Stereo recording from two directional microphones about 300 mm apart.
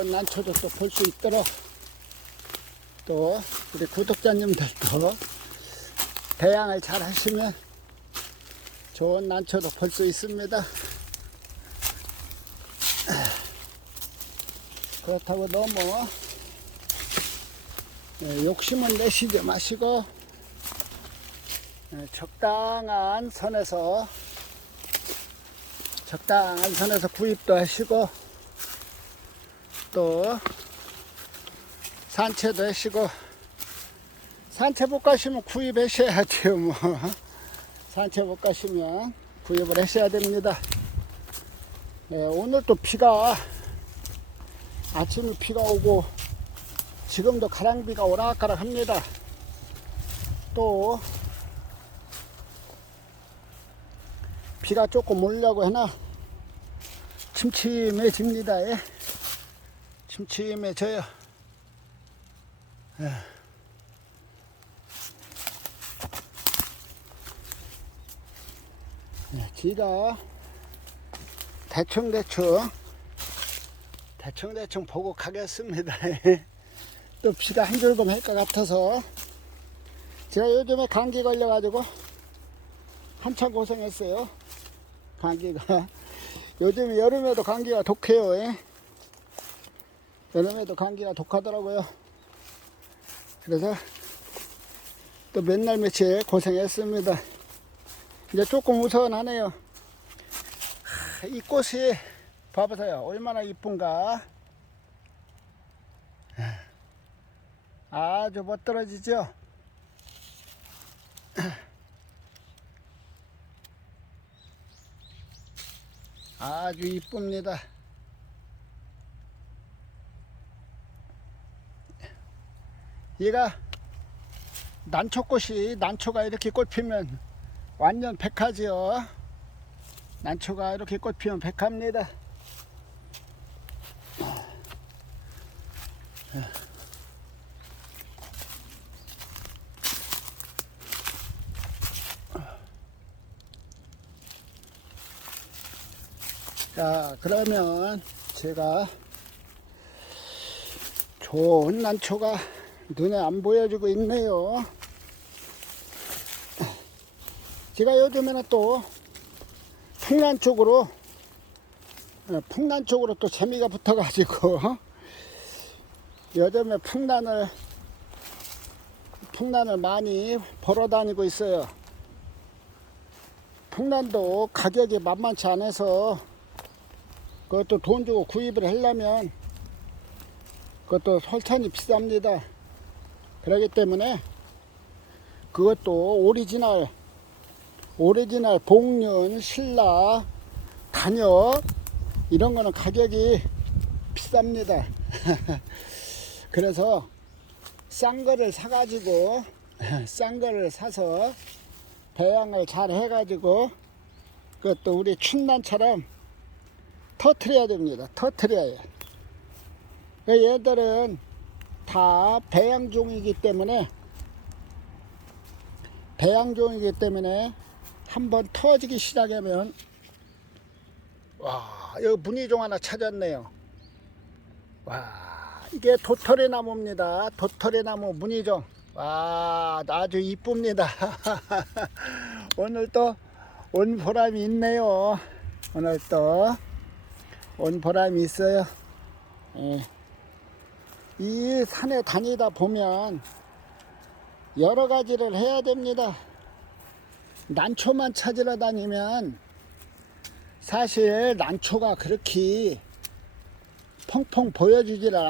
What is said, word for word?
난초도 또 볼 수 있도록 또 우리 구독자님들도 배양을 잘 하시면 좋은 난초도 볼 수 있습니다. 그렇다고 너무 욕심은 내시지 마시고 적당한 선에서 적당한 선에서 구입도 하시고 또 산채도 하시고, 산채 못 가시면 구입하셔야 돼요. 뭐 산채 못 가시면 구입을 하셔야 됩니다. 네, 오늘 또 비가 아침에 비가 오고 지금도 가랑비가 오락가락 합니다. 또 비가 조금 오려고 하나 침침해집니다. 예. 침침해져요. 예. 예, 기가 대충대충 대충대충 보고 가겠습니다. 또 비가 한 줄금 할 것 같아서 제가 요즘에 감기 걸려가지고 한참 고생했어요. 감기가 요즘 여름에도 감기가 독해요. 예? 여름에도 감기가 독하더라고요. 그래서 또 몇 날 며칠 고생했습니다. 이제 조금 우선하네요. 이 꽃이 봐보세요. 얼마나 이쁜가. 아주 멋들어지죠. 아주 이쁩니다. 얘가 난초꽃이, 난초가 이렇게 꽃 피면 완전 백화지요. 난초가 이렇게 꽃 피면 백합니다. 자, 그러면 제가 좋은 난초가 눈에 안 보여주고 있네요. 제가 요즘에는 또 풍란 쪽으로 풍란 쪽으로 또 재미가 붙어 가지고 요즘에 풍란을 풍란을 많이 벌어 다니고 있어요. 풍란도 가격이 만만치 않아서 그것도 돈 주고 구입을 하려면 그것도 설찬이 비쌉니다. 그렇기 때문에 그것도 오리지널 오리지널 복륜, 신라, 단엽 이런 거는 가격이 비쌉니다. 그래서 싼 거를 사가지고 싼 거를 사서 배양을 잘 해가지고 그것도 우리 춘란처럼 터트려야 됩니다. 터트려야. 얘들은 다 배양종이기 때문에 배양종이기 때문에 한번 터지기 시작하면 와, 여기 무늬종 하나 찾았네요. 와, 이게 도토리 나무입니다. 도토리 나무 무늬종. 와, 아주 이쁩니다. 오늘 또 온 보람이 있네요. 오늘 또 온 보람이 있어요. 예. 이 산에 다니다 보면 여러 가지를 해야 됩니다. 난초만 찾으러 다니면 사실 난초가 그렇게 펑펑 보여주질 않아요.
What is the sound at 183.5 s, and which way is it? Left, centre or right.
Speech, centre.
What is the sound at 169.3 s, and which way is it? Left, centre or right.
Speech, centre.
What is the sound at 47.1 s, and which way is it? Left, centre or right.
Speech, centre.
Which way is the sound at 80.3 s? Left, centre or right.
Centre.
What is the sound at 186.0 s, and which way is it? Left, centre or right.
Speech, centre.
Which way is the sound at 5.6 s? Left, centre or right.
Centre.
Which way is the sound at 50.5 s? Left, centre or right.
Centre.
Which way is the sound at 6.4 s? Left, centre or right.
Centre.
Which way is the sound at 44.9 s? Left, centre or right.
Centre.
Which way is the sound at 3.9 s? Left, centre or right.
Centre.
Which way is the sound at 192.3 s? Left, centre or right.
Centre.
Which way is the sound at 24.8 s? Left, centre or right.
Right.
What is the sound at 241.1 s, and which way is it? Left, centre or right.
Speech, centre.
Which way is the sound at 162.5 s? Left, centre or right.
Centre.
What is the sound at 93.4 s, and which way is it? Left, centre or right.
Speech, centre.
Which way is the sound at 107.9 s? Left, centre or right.
Centre.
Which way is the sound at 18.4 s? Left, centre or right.
Centre.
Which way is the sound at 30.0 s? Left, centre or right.
Centre.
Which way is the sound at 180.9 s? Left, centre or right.
Centre.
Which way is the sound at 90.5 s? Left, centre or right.
Centre.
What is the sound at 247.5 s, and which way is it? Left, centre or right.
Speech, centre.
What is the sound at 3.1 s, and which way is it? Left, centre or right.
Speech, right.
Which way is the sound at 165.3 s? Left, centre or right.
Centre.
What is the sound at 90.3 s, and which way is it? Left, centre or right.
Speech, centre.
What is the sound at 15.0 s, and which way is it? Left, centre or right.
Speech, centre.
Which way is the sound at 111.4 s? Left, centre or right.
Centre.